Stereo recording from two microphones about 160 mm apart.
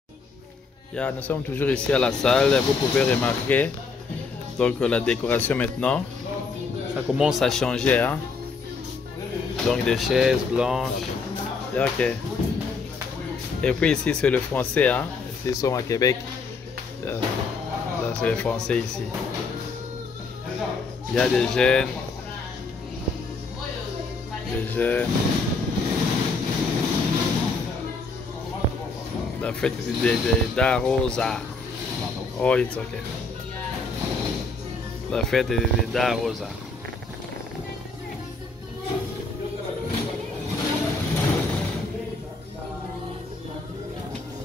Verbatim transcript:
Yeah, nous sommes toujours ici à la salle. Vous pouvez remarquer donc la décoration maintenant. Ça commence à changer. Hein? Donc des chaises blanches. Yeah, okay. Et puis ici c'est le français. Hein? Ici nous sommes à Québec. Euh, là c'est le français ici. Il y a des jeunes. Des jeunes. La fête d'Arosa. Oh, it's okay. La fête d'Arosa.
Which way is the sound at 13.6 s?
5° left (ahead or behind).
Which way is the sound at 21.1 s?
5° left (ahead or behind).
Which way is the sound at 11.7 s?
5° left (ahead or behind).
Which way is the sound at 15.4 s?
20° left (ahead or behind).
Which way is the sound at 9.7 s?
Centre (ahead or behind).